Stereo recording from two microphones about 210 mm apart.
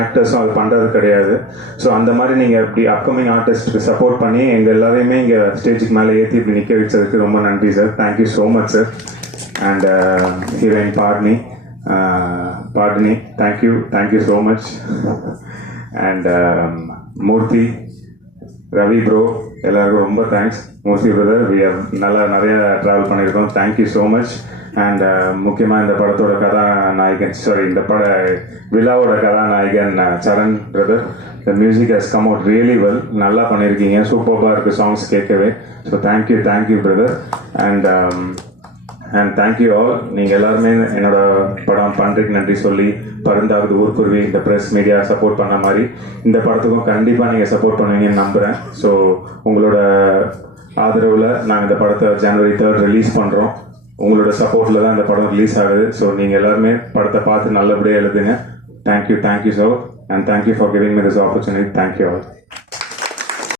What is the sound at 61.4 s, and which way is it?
A man's voice, 55° right (ahead or behind).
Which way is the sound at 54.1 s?
55° right (ahead or behind).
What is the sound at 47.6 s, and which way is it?
A man's voice, 45° right (ahead or behind).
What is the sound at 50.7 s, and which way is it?
A man's voice, 55° right (ahead or behind).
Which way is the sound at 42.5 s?
60° right (ahead or behind).